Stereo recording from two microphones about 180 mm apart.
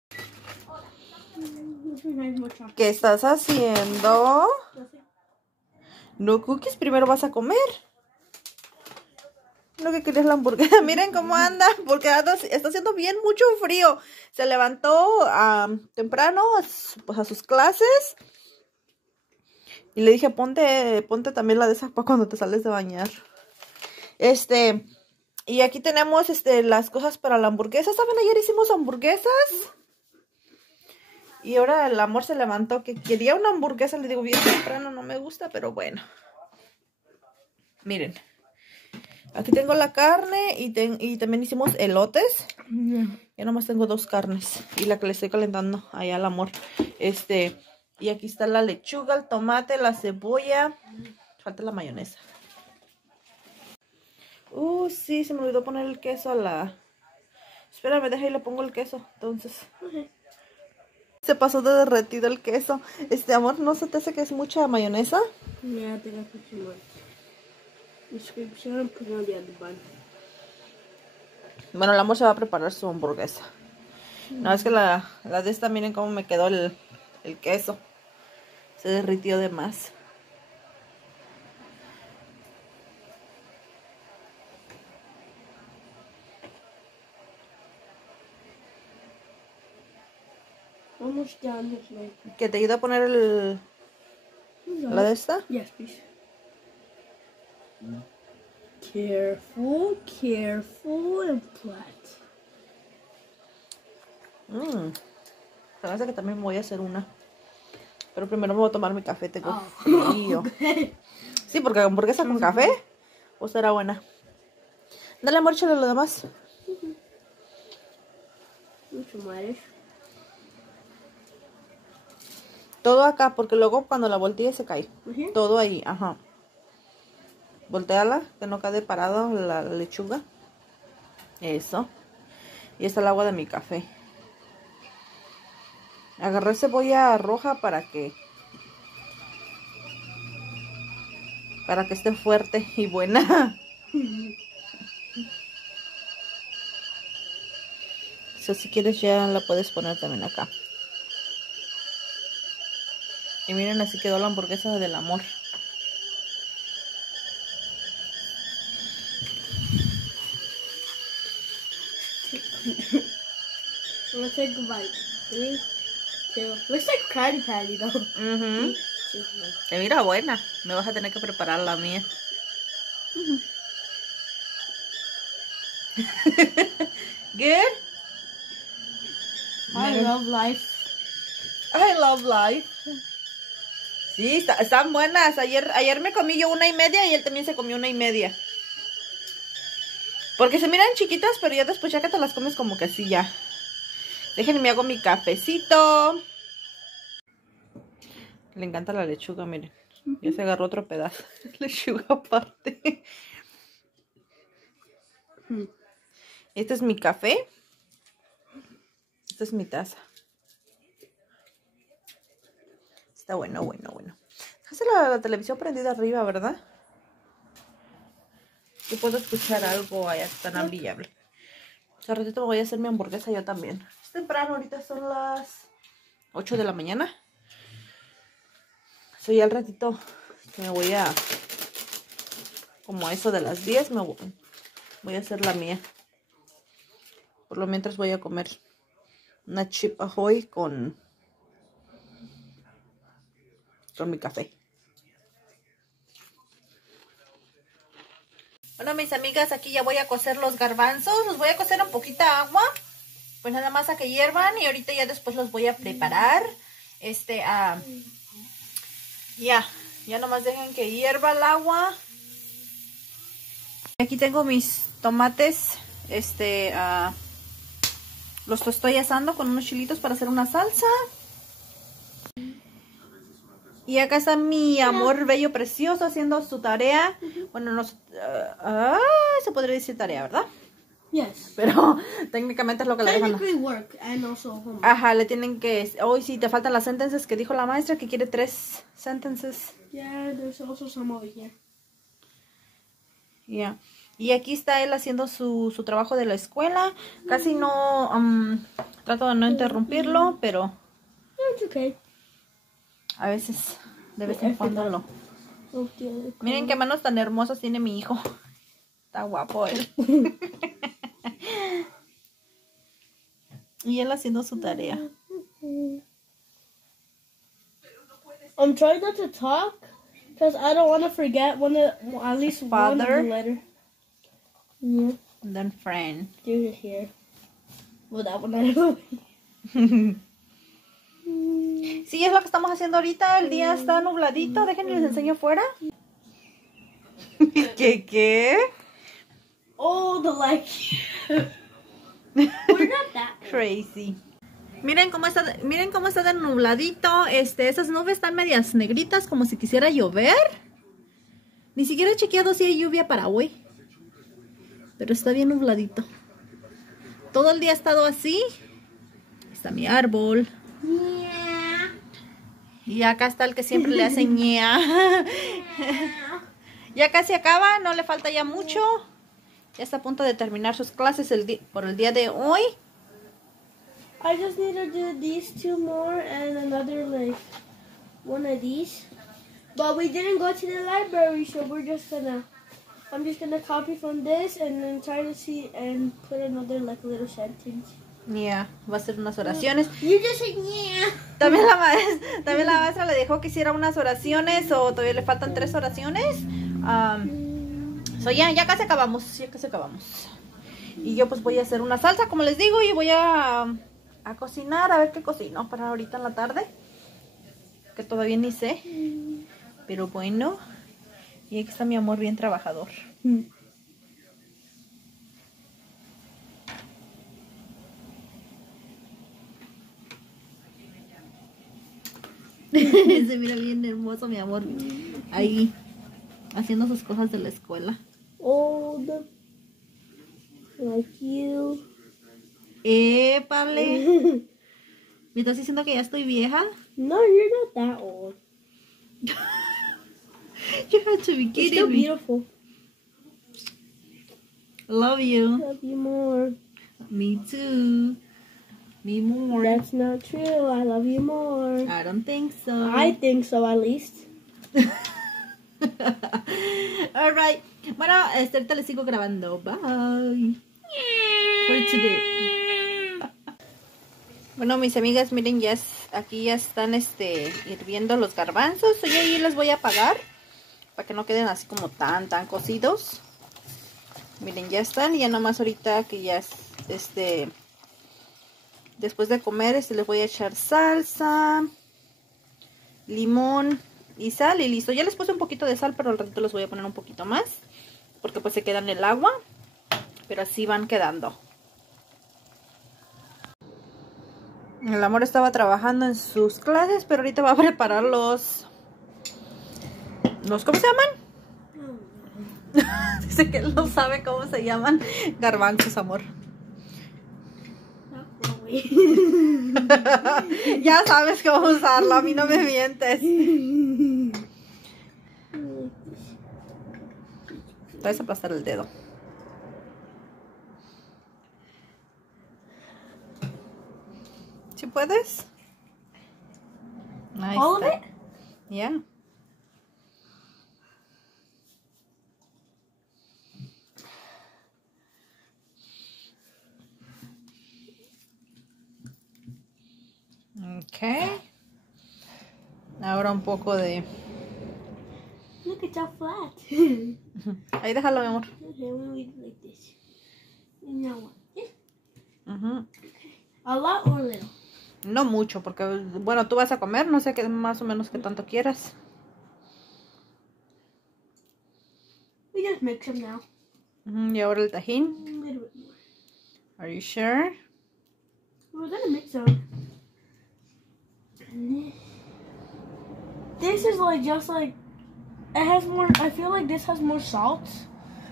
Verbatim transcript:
¿Qué estás haciendo? No, Cookies, primero vas a comer. No, que querías la hamburguesa. Miren cómo anda, porque está haciendo bien mucho frío. Se levantó um, temprano pues, a sus clases. Y le dije, ponte, ponte también la de esas para cuando te sales de bañar. Este, y aquí tenemos este, las cosas para la hamburguesa. ¿Saben? Ayer hicimos hamburguesas. Y ahora el amor se levantó que quería una hamburguesa. Le digo, bien temprano, no me gusta, pero bueno. Miren. Aquí tengo la carne y, ten, y también hicimos elotes. Ya nomás tengo dos carnes. Y la que le estoy calentando allá al amor. Este, y aquí está la lechuga, el tomate, la cebolla. Falta la mayonesa. Uh, sí, se me olvidó poner el queso a la... Espérame, deja y le pongo el queso. Entonces... Okay. Se pasó de derretido el queso. Este, amor, ¿no se te hace que es mucha mayonesa? Yeah, I think I put too much. Bueno, el amor se va a preparar su hamburguesa. Mm. No, es que la, la de esta, miren cómo me quedó el, el queso. Se derritió de más. ¿Que te ayuda a poner el... No. ¿La de esta? Yes, please. Careful, careful and flat. Mmm. Se me hace que también voy a hacer una. Pero primero me voy a tomar mi café, tengo oh. frío. Sí, porque hamburguesa con café, o será buena. Dale, amor, échale lo demás. Mucho más. Todo acá, porque luego cuando la voltee se cae. Uh-huh. Todo ahí, ajá. Volteala, que no quede parada la lechuga. Eso. Y está el agua de mi café. Agarré cebolla roja para que... Para que esté fuerte y buena. So, si quieres ya la puedes poner también acá. Y miren, así quedó la hamburguesa del amor. Let's say goodbye. Three, two. Looks like Krabby Patty though. Uh-huh. Te mira buena. Me vas a tener que preparar la mía. Uh-huh. Good? I mm. love life. I love life. Sí, está, están buenas. Ayer, ayer me comí yo una y media y él también se comió una y media. Porque se miran chiquitas, pero ya después ya que te las comes como que sí ya. Déjenme, me hago mi cafecito. Le encanta la lechuga, miren. Uh-huh. Ya se agarró otro pedazo de lechuga aparte. Uh-huh. Este es mi café. Esta es mi taza. Está bueno, bueno, bueno. Dejaste la, la televisión prendida arriba, ¿verdad? Yo puedo escuchar algo allá tan hablable. O sea, ratito me voy a hacer mi hamburguesa yo también. Es temprano, ahorita son las ocho de la mañana. Soy al ratito que me voy a... Como a eso de las diez me voy, voy a hacer la mía. Por lo mientras voy a comer una chip ahoy con... Con mi café. Bueno, mis amigas, aquí ya voy a cocer los garbanzos. Los voy a cocer en poquita agua. Pues nada más a que hiervan. Y ahorita ya después los voy a preparar. Este, ah... Uh, ya. Ya nomás dejen que hierva el agua. Aquí tengo mis tomates. Este, ah... Uh, los estoy asando con unos chilitos para hacer una salsa. Y acá está mi amor bello precioso haciendo su tarea. Bueno, no uh, uh, se podría decir tarea, ¿verdad? Yes. Pero técnicamente es lo que le dejan. Work and also homework. Ajá, le tienen que... Hoy oh, sí, te faltan las sentences que dijo la maestra, que quiere tres sentences. Yeah, there's also some over here. Ya. Yeah. Y aquí está él haciendo su, su trabajo de la escuela. Casi no... Um, trato de no interrumpirlo, pero... It's okay. A veces, de vez en cuando lo... Miren qué manos tan hermosas tiene mi hijo. Está guapo él. Y él haciendo su tarea. I'm trying not to talk because I don't want to forget one of, well, at least one of the letter. Yeah. And then friend. Do it here. Well, that one I don't know. Sí, es lo que estamos haciendo ahorita. El día está nubladito. Déjenme les enseño afuera. ¿Qué qué? Oh, the like. We're not that crazy. Miren cómo está, miren cómo está de nubladito. Este, esas nubes están medias negritas, como si quisiera llover. Ni siquiera he chequeado si hay lluvia para hoy. Pero está bien nubladito. Todo el día ha estado así. Está mi árbol. Yeah. Y acá está el que siempre le hace ñea. Ya casi acaba, no le falta ya mucho. Ya está a punto de terminar sus clases el por el día de hoy. I just need to do these two more and another like one of these. But we didn't go to the library, so we're just gonna I'm just gonna copy from this and then try to see and put another like little sentence. Yeah, va a hacer unas oraciones. You just said yeah. También la maestra, también la maestra le dijo que hiciera unas oraciones, o todavía le faltan tres oraciones. Um, so ya, yeah, ya casi acabamos, ya casi acabamos. Y yo pues voy a hacer una salsa, como les digo, y voy a, a cocinar, a ver qué cocino para ahorita en la tarde. Que todavía ni sé. Pero bueno. Y aquí está mi amor bien trabajador. Se mira bien hermoso mi amor. Ahí. Haciendo sus cosas de la escuela. Old. Like you. ¡Épale! ¿Me estás diciendo que ya estoy vieja? No, you're not that old. You have to be kidding me. You're still beautiful. Love you. Love you more. Me too. Me more. That's not true. I love you more. I don't think so. I think so, at least. Alright. Bueno, este, ahorita les sigo grabando. Bye. For today. Bueno, mis amigas, miren, ya es, aquí ya están este, hirviendo los garbanzos. Yo ahí les voy a apagar para que no queden así como tan, tan cocidos. Miren, ya están. Y ya nomás ahorita que ya es, este, después de comer, este, les voy a echar salsa, limón y sal y listo. Ya les puse un poquito de sal, pero al ratito les voy a poner un poquito más, porque pues se queda en el agua. Pero así van quedando. El amor estaba trabajando en sus clases, pero ahorita va a preparar los... los ¿cómo se llaman? Dice que él no sabe cómo se llaman. Garbanzos, amor. Ya sabes cómo usarlo, a mí no me mientes. Te vas a aplastar el dedo. ¿Sí puedes? Ahí All está. of it? Yeah. Okay. Ahora un poco de... Look, it's all flat. Ahí déjalo, mi amor. Okay, I'm gonna leave it like this. And now what? Yeah. Uh-huh. Okay. A lot or a little? No mucho, porque, bueno, tú vas a comer, no sé qué más o menos que tanto quieras. We just mix them now. Uh-huh. Y ahora el tajín. A little bit more. Are you sure? We're gonna mix them. This is like just like it has more. I feel like this has more salt.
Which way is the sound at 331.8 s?
Centre (ahead or behind).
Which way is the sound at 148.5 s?
10° left (ahead or behind).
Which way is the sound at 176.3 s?
15° right (ahead or behind).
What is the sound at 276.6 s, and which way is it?
Speech, centre (ahead or behind).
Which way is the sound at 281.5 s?
10° left (ahead or behind).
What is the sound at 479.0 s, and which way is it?
Speech, 15° left (ahead or behind).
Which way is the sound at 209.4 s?
15° right (ahead or behind).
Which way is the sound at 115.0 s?
30° left (ahead or behind).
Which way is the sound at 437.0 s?
10° left (ahead or behind).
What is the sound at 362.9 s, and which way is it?
A woman's voice, 5° left (ahead or behind).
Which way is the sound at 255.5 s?
5° right (ahead or behind).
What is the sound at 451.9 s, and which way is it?
Speech, 25° right (ahead or behind).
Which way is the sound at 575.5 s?
25° right (ahead or behind).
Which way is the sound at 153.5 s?
Centre (ahead or behind).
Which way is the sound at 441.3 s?
20° right (ahead or behind).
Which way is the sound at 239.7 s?
20° left (ahead or behind).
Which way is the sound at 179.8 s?
15° left (ahead or behind).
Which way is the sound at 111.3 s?
25° left (ahead or behind).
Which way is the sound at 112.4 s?
25° left (ahead or behind).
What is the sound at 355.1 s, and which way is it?
A woman's voice, 20° right (ahead or behind).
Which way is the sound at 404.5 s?
20° right (ahead or behind).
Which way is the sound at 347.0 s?
5° left (ahead or behind).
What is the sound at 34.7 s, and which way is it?
Speech, 15° left (ahead or behind).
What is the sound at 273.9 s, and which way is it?
Speech, centre (ahead or behind).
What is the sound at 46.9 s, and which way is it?
Speech, centre (ahead or behind).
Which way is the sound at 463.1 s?
25° right (ahead or behind).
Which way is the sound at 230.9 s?
10° left (ahead or behind).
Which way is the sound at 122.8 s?
20° left (ahead or behind).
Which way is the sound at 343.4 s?
Centre (ahead or behind).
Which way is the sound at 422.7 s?
25° right (ahead or behind).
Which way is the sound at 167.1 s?
10° left (ahead or behind).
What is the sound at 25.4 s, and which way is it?
Speech, 10° left (ahead or behind).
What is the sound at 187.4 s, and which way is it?
A woman's voice, 10° left (ahead or behind).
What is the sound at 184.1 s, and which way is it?
Speech, 15° right (ahead or behind).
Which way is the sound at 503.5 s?
Centre (ahead or behind).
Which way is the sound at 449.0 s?
20° right (ahead or behind).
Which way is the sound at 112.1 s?
10° left (ahead or behind).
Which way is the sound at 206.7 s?
5° left (ahead or behind).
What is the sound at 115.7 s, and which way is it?
A woman's voice, 35° left (ahead or behind).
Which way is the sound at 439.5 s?
20° right (ahead or behind).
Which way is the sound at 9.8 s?
15° left (ahead or behind).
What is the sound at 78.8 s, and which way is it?
Speech, centre (ahead or behind).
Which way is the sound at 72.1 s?
20° left (ahead or behind).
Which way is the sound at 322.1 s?
5° right (ahead or behind).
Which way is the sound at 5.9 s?
Centre (ahead or behind).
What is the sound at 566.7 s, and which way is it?
Speech, 5° left (ahead or behind).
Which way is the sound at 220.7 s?
5° left (ahead or behind).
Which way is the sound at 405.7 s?
Centre (ahead or behind).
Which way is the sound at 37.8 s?
5° right (ahead or behind).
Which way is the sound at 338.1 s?
Centre (ahead or behind).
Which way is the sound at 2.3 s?
5° left (ahead or behind).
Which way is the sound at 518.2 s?
5° left (ahead or behind).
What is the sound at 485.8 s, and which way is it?
A woman's voice, 5° left (ahead or behind).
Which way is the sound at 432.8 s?
20° right (ahead or behind).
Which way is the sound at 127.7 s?
20° left (ahead or behind).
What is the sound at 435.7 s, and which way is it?
Speech, 20° right (ahead or behind).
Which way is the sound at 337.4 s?
5° right (ahead or behind).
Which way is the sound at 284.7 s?
Centre (ahead or behind).